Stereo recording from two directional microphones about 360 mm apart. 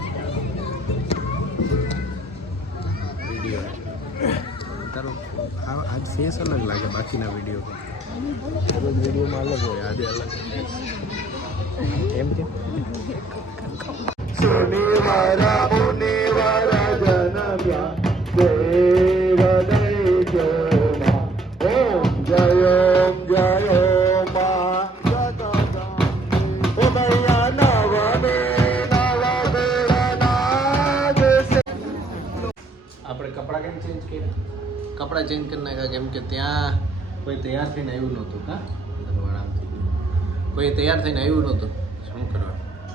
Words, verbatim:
video તારો આજ face અલગ લાગે બાકીના વિડીયો રોજ વિડીયોમાં અલગ હોય આજે અલગ એમ કે શનિવારા મુનિવારા જનમ્યા દેવ દૈત્યોમાં ઓમ જય ઓમ જય આપણે કપડાં કેમ ચેન્જ કર્યા કપડાં ચેન્જ કરી નાખ્યા કેમ કે ત્યાં કોઈ તૈયાર થઈને આવ્યું નહોતું કા કોઈ તૈયાર થઈને આવ્યું નહોતું શું કરવા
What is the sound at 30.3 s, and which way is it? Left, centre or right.
Music, centre.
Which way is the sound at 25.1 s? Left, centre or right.
Centre.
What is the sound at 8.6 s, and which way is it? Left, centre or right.
Speech, centre.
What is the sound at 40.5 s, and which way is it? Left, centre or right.
A man's voice, centre.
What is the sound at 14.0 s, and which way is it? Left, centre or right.
Music, centre.